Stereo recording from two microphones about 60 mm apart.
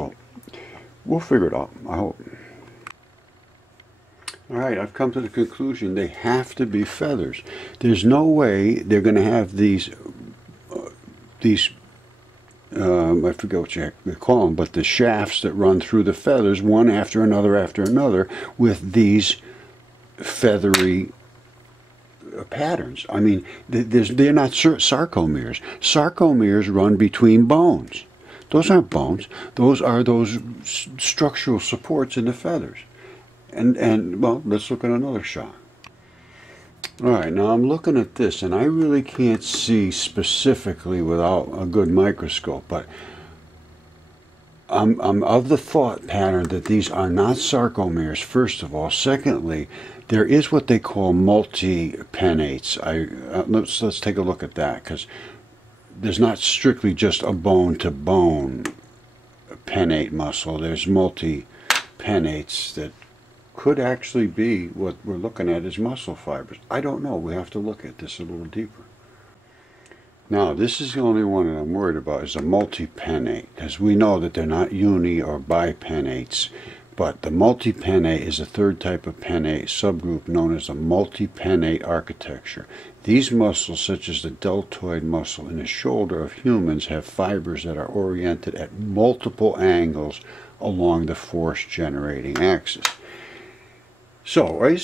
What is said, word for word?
We'll figure it out, I hope. Alright, I've come to the conclusion they have to be feathers. There's no way they're going to have these, uh, these um, I forget what you call them, but the shafts that run through the feathers, one after another after another, with these feathery uh, patterns. I mean, they're not sarcomeres. Sarcomeres run between bones. Those aren't bones. Those are those structural supports in the feathers. And, and well, let's look at another shot. Alright, now I'm looking at this, and I really can't see specifically without a good microscope, but I'm, I'm of the thought pattern that these are not sarcomeres, first of all. Secondly, there is what they call multi-pennates. I, uh, let's, let's take a look at that, because there's not strictly just a bone-to-bone pennate muscle. There's multi-pennates that could actually be what we're looking at as muscle fibers. I don't know. We have to look at this a little deeper. Now, this is the only one that I'm worried about, is a multi-pennate, because we know that they're not uni or bipennates, but the multi-pennate is a third type of pennate subgroup known as a multi-pennate architecture. These muscles, such as the deltoid muscle in the shoulder of humans, have fibers that are oriented at multiple angles along the force-generating axis. So,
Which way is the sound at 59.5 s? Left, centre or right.
Centre.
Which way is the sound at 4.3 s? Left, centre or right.
Centre.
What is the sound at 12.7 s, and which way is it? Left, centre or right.
Speech, centre.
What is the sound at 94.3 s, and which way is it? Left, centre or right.
Speech, centre.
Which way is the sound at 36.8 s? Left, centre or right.
Centre.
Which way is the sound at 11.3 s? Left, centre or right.
Centre.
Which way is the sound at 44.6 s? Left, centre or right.
Centre.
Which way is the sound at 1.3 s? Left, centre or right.
Centre.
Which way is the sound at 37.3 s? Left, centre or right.
Centre.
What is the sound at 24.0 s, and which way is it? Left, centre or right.
Speech, centre.